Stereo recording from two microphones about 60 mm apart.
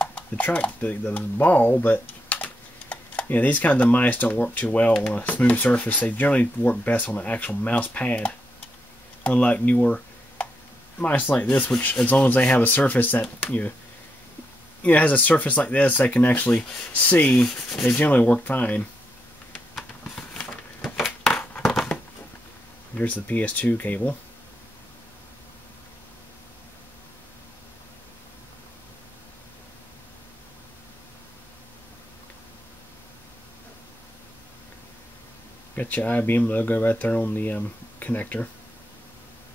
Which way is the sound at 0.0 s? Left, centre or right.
Left.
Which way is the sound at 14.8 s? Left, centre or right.
Left.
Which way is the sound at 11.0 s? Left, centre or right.
Left.